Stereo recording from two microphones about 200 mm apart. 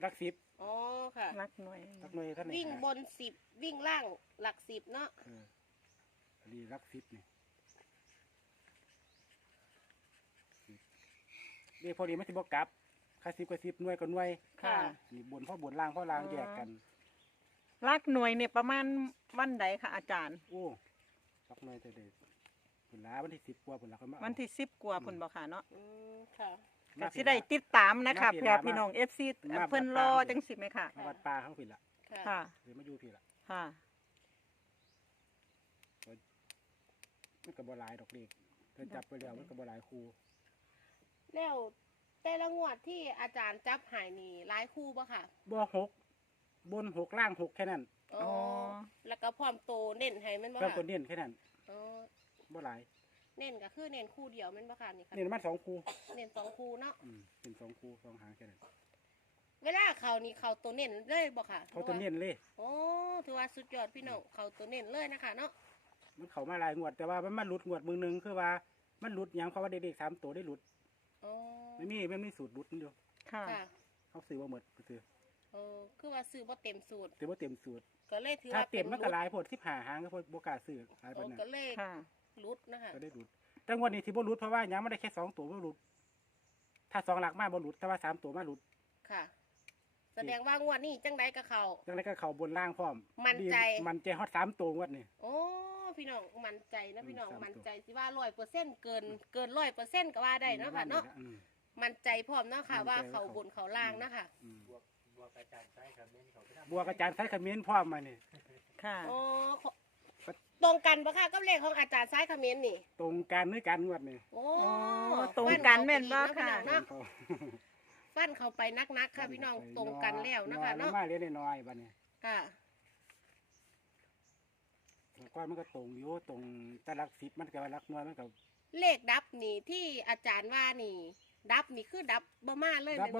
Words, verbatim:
หลักสิบอ๋อค่ะหลักหน่วยหลักหน่วยท่านวิ่งบนสิบวิ่งล่างหลักสิบเนาะเอออันนี้หลักสิบนี่เรียกพอดีไม่สิบกลับค่าสิบกับสิบหน่วยกับหน่วยค่ะนี่บนพ่อบนล่างพ่อล่างแยกกันหลักหน่วยเนี่ยประมาณวันใดค่ะอาจารย์โอ้หลักหน่วยจะเด็ดผลละวันที่สิบกว่าผลละก็มาวันที่สิบกว่าผลบอกค่ะเนาะอืมค่ะแต่สิได้ติดตามนะคะเพื่อพี่น้องเอฟซีเพิ่นรอจังสิไหมค่ะวัดปลาข้างผิดละค่ะเดี๋ยวมาอยู่ผิดละค่ะมันกระบอกลายดอกเล็กเธอจับไปแล้วมันกระบอกลายคู่แล้วแต่ละงวดที่อาจารย์จับหายนี่ลายคู่ป่ะค่ะบ่หกบนหกล่างหกแค่นั้นอ๋อแล้วก็พร้อมโตเน้นให้มันบ่ค่ะพร้อมโตเน้นแค่นั้นอ๋อบ่หลายเน้นก็คือเน้นคู่เดียวมันบ่ค่ะนี่ค่ะเน้นมาสองคู่เน้นสองคู่เนาะอืมเป็นสองคู่สองหางแค่นั้นเวลาเขานี่เขาตัวเน้นเลยบ่ค่ะเขาตัวเน้นเลยโอ้ถือว่าสุดยอดพี่น้องเขาตัวเน้นเลยนะคะเนาะมันเขามาหลายงวดแต่ว่ามันมันหลุดงวดมือนึงคือว่ามันหลุดอย่างเขาว่าเด็กๆสามตัวได้หลุดอ๋อไม่มีไม่มีสูตรหลุดนี่เดียวค่ะเขาซื้อว่าหมดก็คือเออคือว่าซื้อว่าเต็มสูตรซื้อว่าเต็มสูตรก็เลยถือว่าถ้าเต็มมันก็หลายผลที่ผ่าหางก็พอโบกาซื้อหลายปานนั้นก็เลยรุดนะคะก็ได้รุดแต่วันนี้ที่บ่รุดเพราะว่ายังไม่ได้แค่สองตัวบ่รุดถ้าสองหลักมาบ่รุดแต่ว่าสามตัวมารุดค่ะแสดงว่างวดนี้จังไดกับเขาจังไดกับเขาบนล่างพร้อมมันใจมันใจฮอตสามตัวงวดนี้โอ้พี่น้องมันใจนะพี่น้องมันใจสิว่าร้อยเปอร์เซ็นต์เกินเกินร้อยเปอร์เซ็นต์ก็ว่าได้เนาะค่ะเนาะมันใจพร้อมเนาะค่ะว่าเขาบนเขาล่างนะคะบัวกระจายไซส์คอมเมนต์เขาบัวกระจายไซส์คอมเมนต์พร้อมมานี่ค่ะโอ้ตรงกันปะค่ะกับเลขของอาจารย์ไซส์คอมเมนต์นี่ตรงกันด้วยกันงวดนี่โอ้ตรงกันแม่นบ่ค่ะฟันเข้าไปนักๆค่ะพี่น้องตรงกันแล้วนะคะเนาะมาเรียนน้อยๆบัดนี้ค่ะก้อนมันก็ตรงอยู่ตรงแต่ลักสิบมันกับลักน้อยมันกับเลขดับนี่ที่อาจารย์ว่านี่ดับนี่คือดับบ่มาเลยดับบ่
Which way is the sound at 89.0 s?
45° left (ahead or behind).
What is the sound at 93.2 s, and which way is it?
A woman's voice, 40° left (ahead or behind).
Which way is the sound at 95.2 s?
40° left (ahead or behind).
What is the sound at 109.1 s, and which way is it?
A woman's voice, 40° left (ahead or behind).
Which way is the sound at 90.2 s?
40° left (ahead or behind).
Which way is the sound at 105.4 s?
45° left (ahead or behind).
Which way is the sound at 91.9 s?
5° left (ahead or behind).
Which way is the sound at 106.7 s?
5° left (ahead or behind).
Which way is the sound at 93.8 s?
5° left (ahead or behind).